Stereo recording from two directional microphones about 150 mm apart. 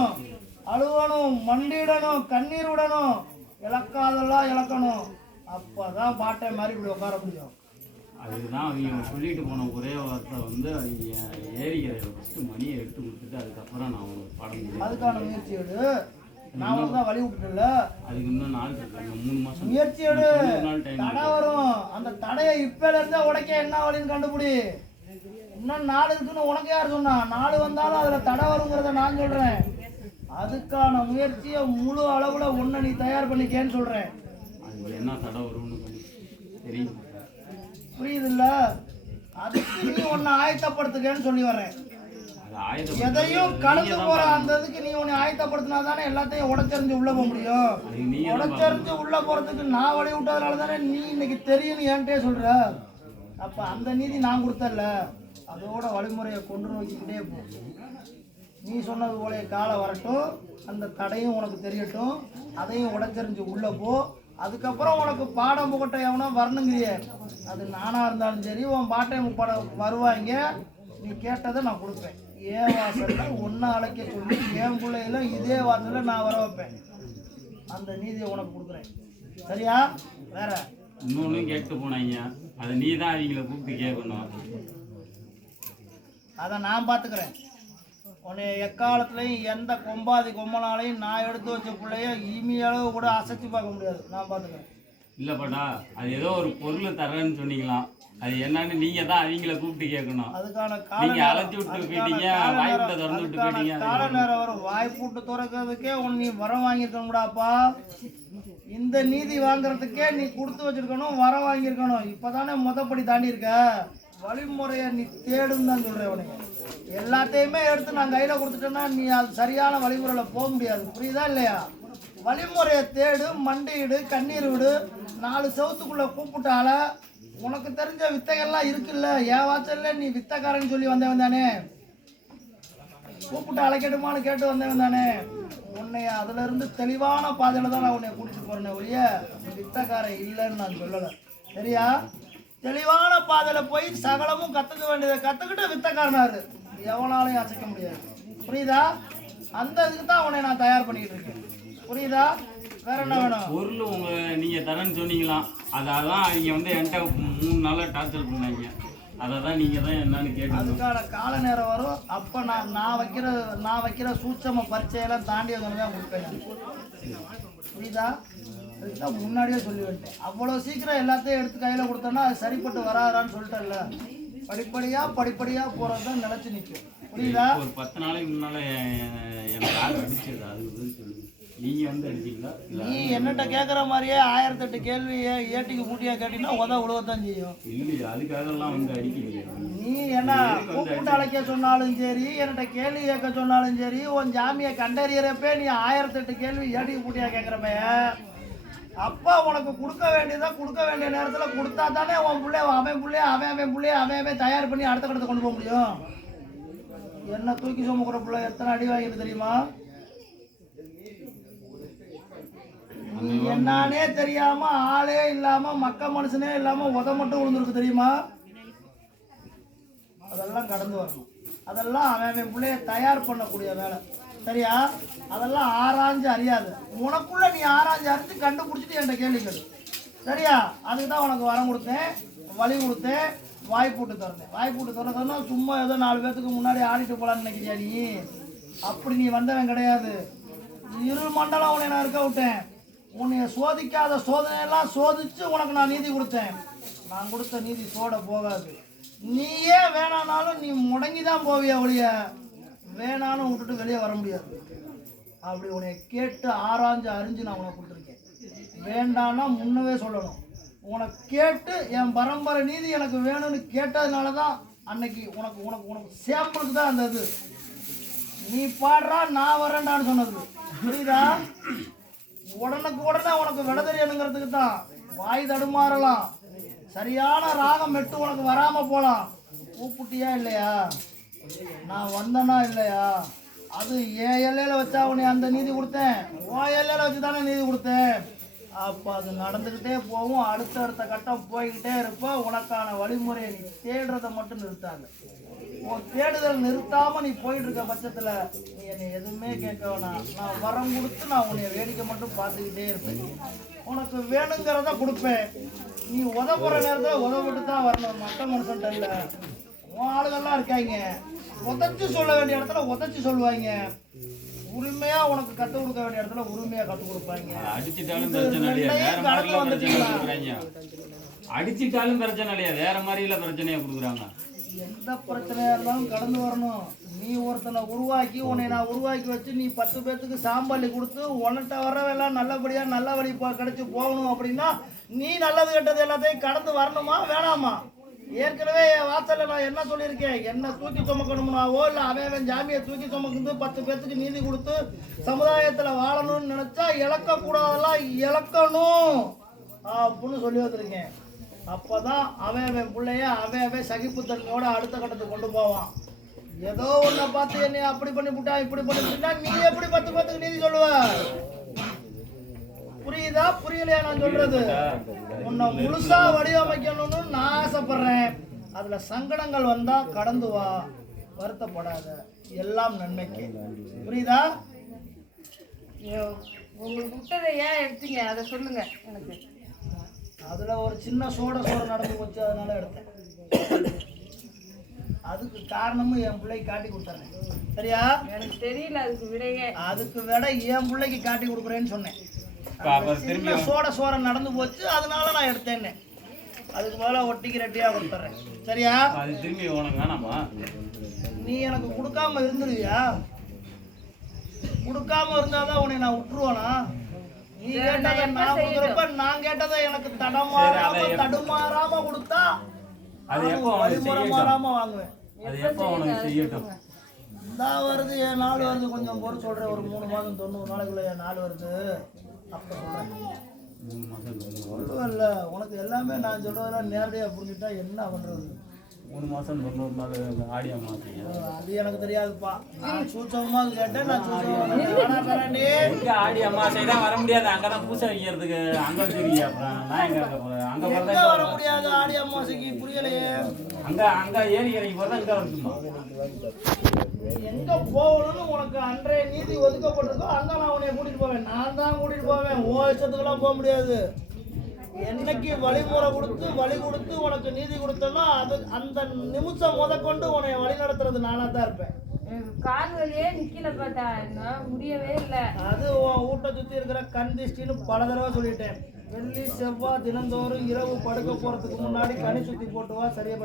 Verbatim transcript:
அழுவணும், மண்டிடணும், கண்ணீர் விடணும், இழக்காதெல்லாம் இழக்கணும். அப்பதான் பாட்டை மாதிரி இப்படி உட்கார முடியும். அதுக்குதான் அவங்க சொல்லிட்டு போன ஒரே வார்த்தை வந்து அவங்க ஏரிக்கரையில் ஃபஸ்ட்டு மணியை எடுத்து கொடுத்துட்டு அதுக்கப்புறம் நான் உங்களுக்கு பாடம் அதுக்கான முயற்சி எடு. நான் வந்து தான் வழி விட்டுல அதுக்கு இன்னும் நாள் இருக்கு, மூணு மாசம் முயற்சி எடு. தடை வரும், அந்த தடையை இப்பல இருந்தா உடைக்க என்ன வழின்னு கண்டுபிடி. இன்னும் நாலு இருக்குன்னு உனக்கு யார் சொன்னா? நாலு வந்தாலும் அதுல தடை வருங்கிறத நான் சொல்றேன். அதுக்கான முயற்சியை முழு அளவுல ஒன்ன நீ தயார் பண்ணிக்கேன்னு சொல்றேன். அது என்ன தடை வரும்னு தெரியும், புரியுது இல்ல? அதுக்கு நீ ஒன்னு ஆயத்தப்படுத்துக்கன்னு சொல்லி வர்றேன். எதையும் கலந்து போற அந்த இதுக்கு நீ உன்னை ஆயத்தப்படுத்தினாதானே எல்லாத்தையும் உடச்சரிஞ்சு உள்ள போக முடியும். உடச்சரிஞ்சு உள்ள போறதுக்கு நான் வழி விட்டதுனால தானே நீ இன்னைக்கு தெரியும் ஏன்ட்டே சொல்ற. அப்ப அந்த நீதி நான் கொடுத்தல, அதோட வழிமுறையை கொண்டு நோக்கிக்கிட்டே போ. நீ சொன்னது போல காலம் வரட்டும், அந்த தடையும் உனக்கு தெரியட்டும், அதையும் உடச்சரிஞ்சு உள்ள போ. அதுக்கப்புறம் உனக்கு பாடம் புகட்ட எவனோ வரணுங்கிறிய, அது நானா இருந்தாலும் சரி உன் பாட்டை முப்பாட வருவாங்க. நீ கேட்டதை நான் கொடுப்பேன். ஏன் வாசல்ல ஒன்னா அழைக்க சொல்லி என் பிள்ளையில இதே வாசல்ல நான் வர வைப்பேன். அந்த நீதியை உனக்கு கொடுக்குறேன், சரியா? வேற இன்னொன்னு கேட்டு போனாங்க, அதை நீ தான் அவங்களை கூப்பிட்டு கேட்கணும். அதை நான் பார்த்துக்கிறேன். உன்னை எக்காலத்துலையும் எந்த கொம்பாதி கொம்பனாலையும் நான் எடுத்து வச்ச பிள்ளைய இமியளவு கூட அசைச்சு பார்க்க முடியாது. நான் பார்த்துக்கிறேன். இல்லைப்பட்டா, அது ஏதோ ஒரு பொருள் தரேன்னு சொன்னீங்களாம், அது என்னன்னு நீங்க தான் அவங்கள கூப்பிட்டு கேட்கணும். அதுக்கான நீங்க அழைச்சி விட்டு போயிட்டீங்க, வாய்ப்புட்ட திறந்து விட்டு போயிட்டீங்க. கால நேரம் வரும், வாய்ப்புட்டு திறக்கிறதுக்கே உன் நீ வரம் வாங்கியிருக்கணும்டாப்பா. இந்த நீதி வாங்குறதுக்கே நீ கொடுத்து வச்சிருக்கணும், வரம் வாங்கியிருக்கணும். இப்பதானே மொதப்படி தாண்டி இருக்க. வழிமுறையை நீ தேடும் தான் சொல்றேன். உனக்கு எல்லாத்தையுமே எடுத்து நான் கையில கொடுத்துட்டேன்னா நீ அது சரியான வழிமுறையில போக முடியாது, புரியுதா இல்லையா? வழிமுறையை தேடு, மண்டிடு, கண்ணீர் விடு. நாலு செவத்துக்குள்ள கூப்பிட்டால உனக்கு தெரிஞ்ச வித்தைகள்லாம் இருக்குல்ல. ஏன் வாச்சல்ல நீ வித்தைக்காரன்னு சொல்லி வந்தவன் தானே, கூப்பிட்டு அழைக்கட்டுமான்னு கேட்டு வந்தவன் தானே. உன்னை அதுல இருந்து தெளிவான பாதையில தான் நான் உன்னை கூட்டிட்டு போறேன் ஒழிய வித்தைக்காரன் இல்லைன்னு நான் சொல்லலை, சரியா? தெளிவான பாதையில போய் சகலமும் கத்துக்க வேண்டியதை கத்துக்கிட்டு வித்தக்காரனாரு எவனாலையும் அசைக்க முடியாது, புரியுதா? அந்த இதுக்கு தான் உன்னை நான் தயார் பண்ணிட்டு இருக்கேன், புரியுதா? வேற என்ன வேணும்? பொருள் உங்க நீங்க தரேன்னு சொன்னீங்களாம், அதான் அவங்க வந்து என்கிட்ட மூணு நாளா டார்ச்சர் பண்ணாங்க. அதை தான் நீங்க தான் என்னன்னு கேட்டு அதுக்கான கால நேரம் வரும். அப்ப நான் நான் வைக்கிற நான் வைக்கிற சூட்சம பரீட்சையெல்லாம் தாண்டி வந்து தான் கொடுப்பேன், புரியுதா? அதுதான் முன்னாடியே சொல்லி வந்துட்டேன். அவ்வளோ சீக்கிரம் எல்லாத்தையும் எடுத்து கையில் கொடுத்தோன்னா அது சரிப்பட்டு வராதான்னு சொல்லிட்டேன்ல. படிப்படியாக படிப்படியாக போகிறது தான் நிலச்சி நிற்கும், புரியுதா? ஒரு பத்து நாளைக்கு முன்னால் எனக்கு யார் அடிச்சது அதுக்கு சொல்லுங்க. நீங்கள் வந்து அடிச்சிங்களா? நீ என்னட்ட கேட்குற மாதிரியே ஆயிரத்தெட்டு கேள்வியை ஏட்டிக்கு பூட்டியாக கேட்டீங்கன்னா உத உழவத்தான் செய்யும். இல்லையா, அதுக்காகலாம் வந்து அடிக்கலையே. நீ என்ன கூப்பிட்டு அழைக்க சொன்னாலும் சரி, என்கிட்ட கேள்வி கேட்க சொன்னாலும் சரி, உன் ஜாமியை கண்டறியறப்பே நீ ஆயிரத்தெட்டு கேள்வி ஏட்டிக்கு பூட்டியாக கேட்குறப்ப அப்பா உனக்கு கொடுக்க வேண்டியதா கொடுக்க வேண்டிய நேரத்தில் கொடுத்தா தானே உன் பிள்ளைய அவன் பிள்ளைய அவன் அவன் பிள்ளைய அவன் அவன் தயார் பண்ணி அடுத்த கடத்தை கொண்டு போக முடியும். என்ன தூக்கி சுமக்கிற பிள்ளை எத்தனை அடி வாங்கிட்டு தெரியுமா? என்னானே தெரியாம ஆளே இல்லாம மக்க மனுஷனே இல்லாம உத மட்டும் விழுந்துருக்கு தெரியுமா? அதெல்லாம் கடந்து வரணும். அதெல்லாம் அவன் அவன் பிள்ளைய தயார் பண்ணக்கூடிய வேலை, சரியா? அதெல்லாம் ஆராய்ஞ்சு அறியாது. உனக்குள்ள நீ ஆராய்ஞ்சு அறிஞ்சு கண்டுபிடிச்சிட்டு என்கிட்ட கேள்வி கேளு, சரியா? அதுக்கு தான் உனக்கு வரம் கொடுத்தேன், வழி கொடுத்தேன், வாய்ப்பூட்டு திறந்தேன். வாய்ப்பூட்டு திறந்தோன்னா சும்மா ஏதோ நாலு பேத்துக்கு முன்னாடி ஆடிட்டு போகலான்னு நினைக்கிறியா நீ? அப்படி நீ வந்தவன் கிடையாது. இரு மண்டலம் உன்னை நான் இருக்க விட்டேன். உன்னைய சோதிக்காத சோதனையெல்லாம் சோதிச்சு உனக்கு நான் நீதி கொடுத்தேன். நான் கொடுத்த நீதி சோட போகாது. நீயே வேணானாலும் நீ முடங்கி தான் போவியா ஒழிய வேணாலும் விட்டுட்டு வெளியே வர முடியாது. அப்படி உன்னை கேட்டு ஆராய்ஞ்சு அறிஞ்சு நான் உனக்கு கொடுத்துருக்கேன். வேண்டான்னா முன்னவே சொல்லணும். உனக்கு கேட்டு என் பரம்பரை நீதி எனக்கு வேணும்னு கேட்டதுனால தான் அன்னைக்கு உனக்கு உனக்கு உனக்கு சேம்பிளுக்கு தான் அந்த இது நீ பாடுறா நான் வரேன்டான்னு சொன்னது புரியுதா? உடனுக்கு உடனே உனக்கு விட தெரியணுங்கிறதுக்கு தான். வாய் தடுமாறலாம், சரியான ராகம் மெட்டு உனக்கு வராமல் போகலாம். கூப்பிட்டியா இல்லையா, நான் வந்தனா இல்லையா, அது என் எல்லையில் வச்சா உன்னை அந்த நீதி கொடுத்தேன், உன் எல்லையில் வச்சு தானே நீதி கொடுத்தேன். அப்போ அது நடந்துக்கிட்டே போகும். அடுத்தடுத்த கட்டம் போய்கிட்டே இருப்போ உனக்கான வழிமுறையை நீ தேடுறதை மட்டும் நிறுத்தாங்க. உன் தேடுதல் நிறுத்தாமல் நீ போயிட்டு இருக்க பட்சத்தில் நீ என்னை எதுவுமே கேட்க வேணாம். நான் வரம் கொடுத்து நான் உன்னை வேடிக்கை மட்டும் பார்த்துக்கிட்டே இருப்பேன். உனக்கு வேணுங்கிறத கொடுப்பேன். நீ உதவுற நேரத்தில் உதவிட்டு தான் வரணும். மற்ற மனுஷன்ட்ட இல்லை. உன் ஆளுகள்லாம் இருக்காங்க, உதச்சி சொல்ல வேண்டிய இடத்துல உதச்சி சொல்லுவாங்க. உரிமையா உனக்கு கற்றுக் கொடுக்க வேண்டிய இடத்துல உரிமையா கற்றுக் கொடுப்பாங்க. அடிச்சுட்டாலும் பிரச்சனை இல்லையா, அடிச்சுட்டாலும் பிரச்சனை இல்லையா, வேற மாதிரி இல்லை பிரச்சனையா கொடுக்குறாங்க. எந்த பிரச்சனையா இருந்தாலும் கடந்து வரணும். நீ ஒருத்தனை உருவாக்கி உன்னை நான் உருவாக்கி வச்சு நீ பத்து பேர்த்துக்கு சாம்பல்லி கொடுத்து உன்கிட்ட வரவெல்லாம் நல்லபடியா நல்ல வழி கிடைச்சி போகணும் அப்படின்னா நீ நல்லது கெட்டது எல்லாத்தையும் கடந்து வரணுமா வேணாமா? ஏற்கனவே வாசல்ல நான் என்ன சொல்லியிருக்கேன், என்ன தூக்கி சுமக்கணும்னாவோ இல்லை அவன் ஜாமியை தூக்கி சுமக்குந்து பத்து பேர்த்துக்கு நீதி கொடுத்து சமுதாயத்தில் வாழணும்னு நினைச்சா இழக்கக்கூடாதெல்லாம் இழக்கணும் அப்படின்னு சொல்லி வந்திருக்கேன். அப்போதான் அவன் அவன் பிள்ளைய அவன் அவன் சகிப்புத்தன்மையோட அடுத்த கட்டத்துக்கு கொண்டு போவான். ஏதோ ஒன்றை பார்த்து என்னை அப்படி பண்ணி விட்டா இப்படி பண்ணிவிட்டா நீ எப்படி பத்து பேர்த்துக்கு நீதி சொல்லுவ? புரியுதா புரியலையா நான் சொல்றது? உன்னை முழுசா வடிவமைக்கணும்னு நான் ஆசைப்படுறேன். அதுல சங்கடங்கள் வந்தா கடந்து வா, வருத்தப்படாத, எல்லாம் நன்மைக்கு. புரியுதா? உங்களுக்கு விட்டதை ஏன் எடுத்தீங்க அதை சொல்லுங்க எனக்கு. அதுல ஒரு சின்ன சோட சோட நடந்து போச்சு, அதனால எடுத்தேன். அதுக்கு காரணமும் என் பிள்ளைக்கு காட்டி கொடுத்துறேன். சரியா? எனக்கு தெரியல அதுக்கு விடையே. அதுக்கு விட என் பிள்ளைக்கு காட்டி கொடுக்குறேன்னு சொன்னேன். சின்ன சோட சோற நடந்து போச்சு, அதனால நான் எடுத்தேன்னு. அதுக்கு மேல ஒட்டிக்கு ரெட்டியா கொடுத்துறேன். சரியா? திரும்பி உனக்கு வேணாமா? நீ எனக்கு கொடுக்காம இருந்துருவியா? கொடுக்காம இருந்தாதான் உன்னை நான் விட்டுருவானா? நீ கேட்டதை நான் கொடுக்குறப்ப நான் கேட்டதை எனக்கு தடமாறாம தடுமாறாம கொடுத்தா வழிமுறை மாறாம வாங்குவேன். தான் வருது என் நாலு வருது, கொஞ்சம் பொறு சொல்றேன். ஒரு மூணு மாதம் தொண்ணூறு நாளைக்குள்ள என் நாலு வருது அப்ப சொல்றேன். சொல்லுவேன்ல, உனக்கு எல்லாமே நான் சொல்றதெல்லாம் நேரடியா புரிஞ்சுட்டா என்ன பண்றது? மூணு மாசம் தொண்ணூறு நாள் ஆடியா மாட்டீங்க, அது எனக்கு தெரியாதுப்பா. நான் சூச்சமா கேட்டேன். நான் சூச்சமா ஆடி அம்மாசை தான் வர முடியாது, அங்கதான் பூசை வைக்கிறதுக்கு அங்க வச்சிருக்கீங்க. அப்புறம் அங்க வர முடியாது ஆடி அம்மாசைக்கு, புரியலையே. அங்க அங்க ஏறி இறங்கி போறதா இங்க வருமா? எங்க போகணும்னு உனக்கு அன்றைய நீதி ஒதுக்கப்பட்டிருக்கோ அங்க நான் உன்னை கூட்டிட்டு போவேன். நான் தான் கூட்டிட்டு போவேன். ஓ இஷ்டத்துக்கெல்லாம் போக முடியாது. என்னைக்கு வழிமுறை கொடுத்து வழி கொடுத்து உனக்கு நீதி கொடுத்தோம்னா அது அந்த நிமிஷம் முதற்கொண்டு உன்னை வழி நடத்துறது நானா தான் இருப்பேன். கால் வழியே நிக்கல பாத்தா, முடியவே இல்லை. அது உன் வீட்டை சுத்தி இருக்கிற கண் திஷ்டின்னு பல தடவை சொல்லிட்டேன். வெள்ளி செவ்வாய் தினந்தோறும் இரவு படுக்க போறதுக்கு முன்னாடி கனி சுத்தி போட்டுவா, சரியா?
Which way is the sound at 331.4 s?
20° left (ahead or behind).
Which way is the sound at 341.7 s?
30° left (ahead or behind).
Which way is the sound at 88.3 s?
25° left (ahead or behind).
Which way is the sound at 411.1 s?
20° left (ahead or behind).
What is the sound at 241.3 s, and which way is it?
A man's voice, 25° left (ahead or behind).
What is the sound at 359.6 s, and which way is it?
Speech, 25° left (ahead or behind).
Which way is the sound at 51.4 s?
20° left (ahead or behind).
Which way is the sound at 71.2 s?
20° left (ahead or behind).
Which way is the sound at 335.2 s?
25° left (ahead or behind).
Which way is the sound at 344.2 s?
30° left (ahead or behind).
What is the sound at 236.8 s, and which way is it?
Speech, 20° left (ahead or behind).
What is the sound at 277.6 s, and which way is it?
A man's voice, 25° left (ahead or behind).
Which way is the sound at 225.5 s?
20° left (ahead or behind).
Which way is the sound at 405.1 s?
25° left (ahead or behind).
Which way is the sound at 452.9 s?
40° left (ahead or behind).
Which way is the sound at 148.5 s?
25° left (ahead or behind).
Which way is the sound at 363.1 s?
25° left (ahead or behind).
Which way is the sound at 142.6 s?
30° left (ahead or behind).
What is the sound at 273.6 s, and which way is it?
A man's voice, 30° left (ahead or behind).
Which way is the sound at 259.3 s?
30° left (ahead or behind).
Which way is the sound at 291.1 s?
25° left (ahead or behind).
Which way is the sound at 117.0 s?
25° left (ahead or behind).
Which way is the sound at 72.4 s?
20° left (ahead or behind).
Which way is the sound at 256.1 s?
30° left (ahead or behind).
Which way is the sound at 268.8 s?
20° left (ahead or behind).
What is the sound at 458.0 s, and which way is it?
Speech, 45° left (ahead or behind).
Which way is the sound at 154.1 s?
Centre (ahead or behind).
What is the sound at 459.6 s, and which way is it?
Speech, 35° left (ahead or behind).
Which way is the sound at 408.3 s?
30° left (ahead or behind).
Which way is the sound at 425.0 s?
25° left (ahead or behind).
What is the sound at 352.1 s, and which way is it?
A woman's voice, 30° left (ahead or behind).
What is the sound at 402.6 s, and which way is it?
A man's voice, 25° left (ahead or behind).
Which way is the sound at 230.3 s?
20° left (ahead or behind).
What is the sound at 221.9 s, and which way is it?
A woman's voice, 20° left (ahead or behind).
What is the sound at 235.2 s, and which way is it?
A woman's voice, 30° left (ahead or behind).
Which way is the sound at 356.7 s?
25° left (ahead or behind).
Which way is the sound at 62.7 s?
20° left (ahead or behind).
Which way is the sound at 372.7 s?
25° left (ahead or behind).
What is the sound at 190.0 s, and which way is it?
A man's voice, 20° left (ahead or behind).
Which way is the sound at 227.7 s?
20° left (ahead or behind).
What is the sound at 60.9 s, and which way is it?
Speech, 20° left (ahead or behind).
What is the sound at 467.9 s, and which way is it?
Speech, 40° left (ahead or behind).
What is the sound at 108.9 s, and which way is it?
A man's voice, 25° left (ahead or behind).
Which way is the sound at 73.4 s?
25° left (ahead or behind).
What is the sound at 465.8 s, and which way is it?
Speech, 40° left (ahead or behind).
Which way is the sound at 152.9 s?
25° left (ahead or behind).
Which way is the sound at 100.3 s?
25° left (ahead or behind).